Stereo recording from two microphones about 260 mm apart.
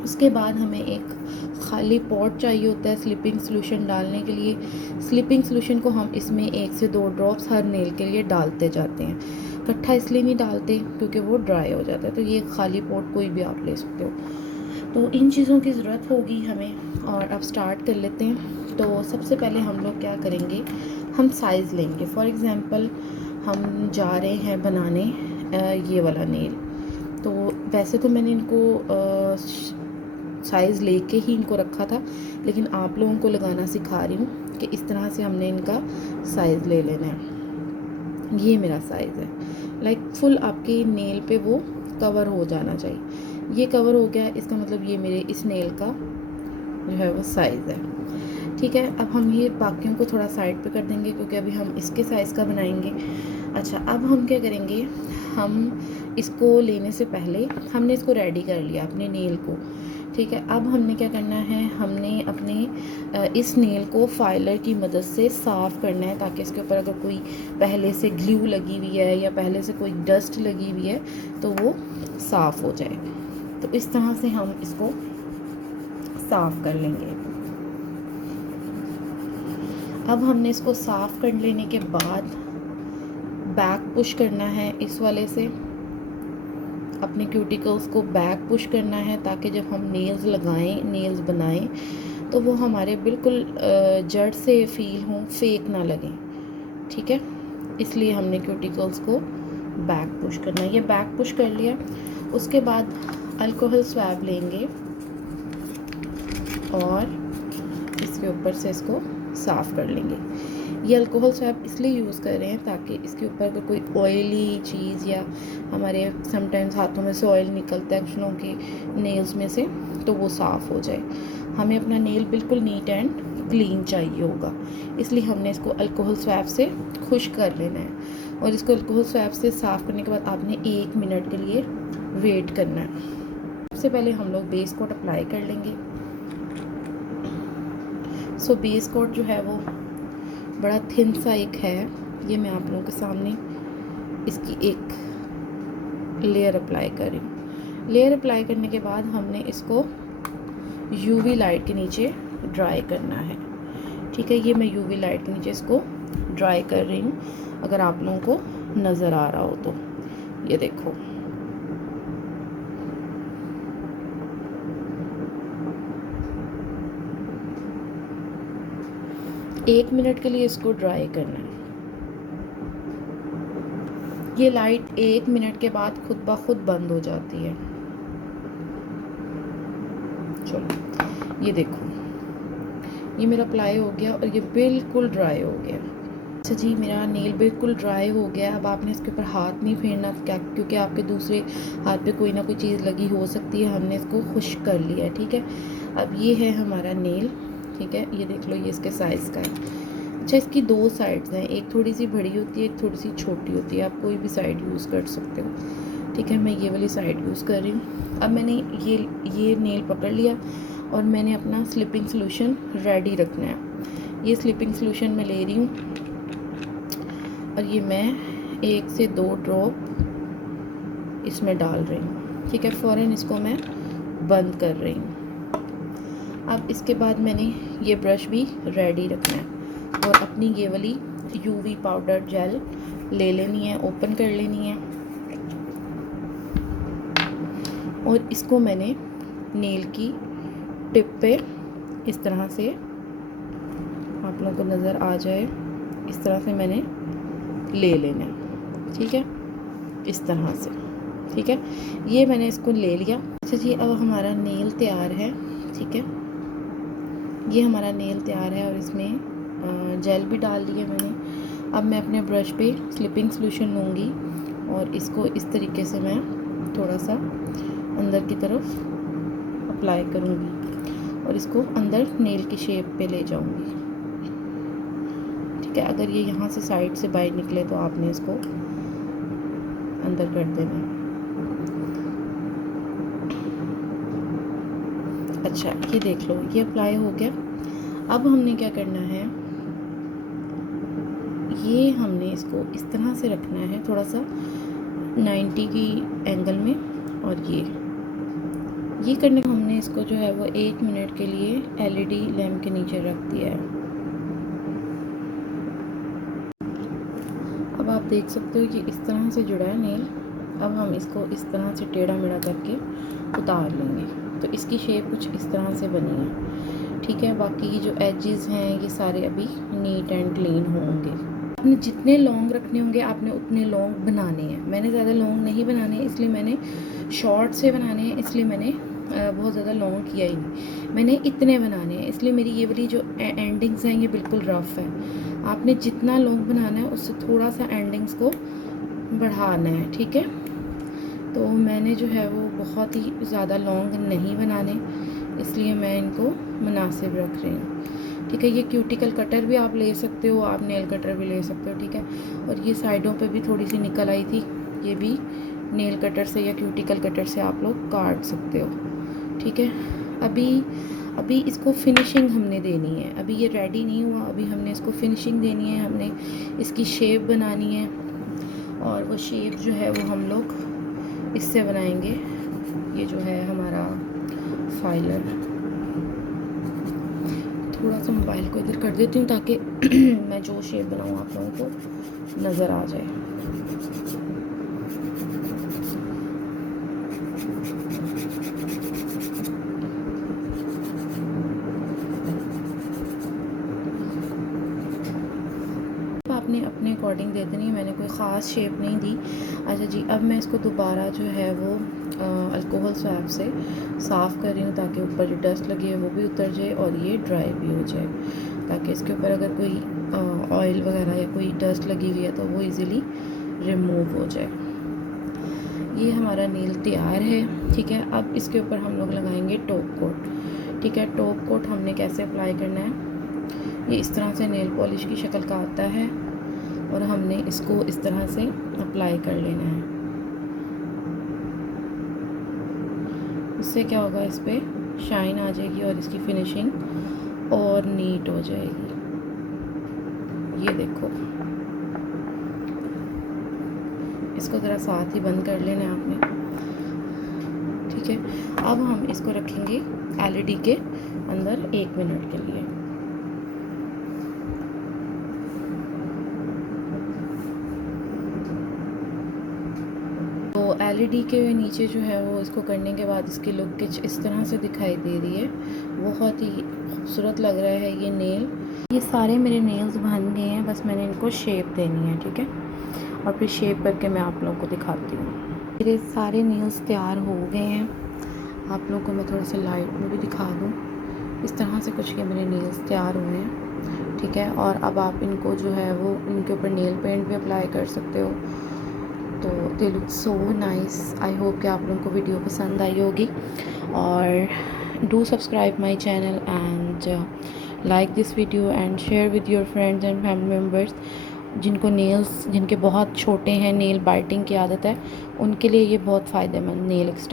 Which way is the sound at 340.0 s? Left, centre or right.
Left.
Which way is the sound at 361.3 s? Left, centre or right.
Centre.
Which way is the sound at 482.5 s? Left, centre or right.
Centre.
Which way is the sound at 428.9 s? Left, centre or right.
Left.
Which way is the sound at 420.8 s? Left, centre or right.
Left.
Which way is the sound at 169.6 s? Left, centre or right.
Left.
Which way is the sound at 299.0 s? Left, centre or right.
Left.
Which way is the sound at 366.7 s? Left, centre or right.
Left.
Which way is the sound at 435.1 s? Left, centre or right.
Left.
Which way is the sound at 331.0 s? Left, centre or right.
Left.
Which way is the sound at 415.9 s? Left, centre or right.
Left.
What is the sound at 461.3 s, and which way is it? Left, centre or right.
Speech, left.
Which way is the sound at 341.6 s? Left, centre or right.
Left.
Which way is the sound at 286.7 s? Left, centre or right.
Left.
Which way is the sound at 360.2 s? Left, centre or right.
Left.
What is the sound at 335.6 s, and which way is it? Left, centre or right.
A woman's voice, left.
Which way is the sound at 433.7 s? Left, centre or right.
Left.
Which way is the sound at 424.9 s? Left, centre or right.
Left.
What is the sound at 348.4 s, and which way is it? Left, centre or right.
Speech, left.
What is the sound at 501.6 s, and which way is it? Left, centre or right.
A woman's voice, centre.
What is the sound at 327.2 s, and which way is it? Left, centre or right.
A woman's voice, left.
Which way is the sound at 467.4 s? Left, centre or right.
Left.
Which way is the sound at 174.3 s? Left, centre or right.
Left.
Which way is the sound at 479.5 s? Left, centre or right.
Centre.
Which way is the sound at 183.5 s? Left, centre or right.
Left.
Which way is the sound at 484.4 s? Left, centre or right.
Centre.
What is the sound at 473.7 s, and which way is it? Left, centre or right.
A woman's voice, centre.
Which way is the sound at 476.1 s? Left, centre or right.
Centre.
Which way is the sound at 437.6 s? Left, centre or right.
Left.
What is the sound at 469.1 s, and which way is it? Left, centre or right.
A woman's voice, centre.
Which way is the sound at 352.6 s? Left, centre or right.
Left.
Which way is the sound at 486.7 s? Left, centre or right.
Centre.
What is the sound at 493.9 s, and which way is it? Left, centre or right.
A woman's voice, centre.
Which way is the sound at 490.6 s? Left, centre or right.
Centre.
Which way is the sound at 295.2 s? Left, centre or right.
Left.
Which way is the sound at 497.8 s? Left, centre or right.
Centre.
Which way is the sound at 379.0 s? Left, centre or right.
Left.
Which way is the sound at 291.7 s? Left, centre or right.
Left.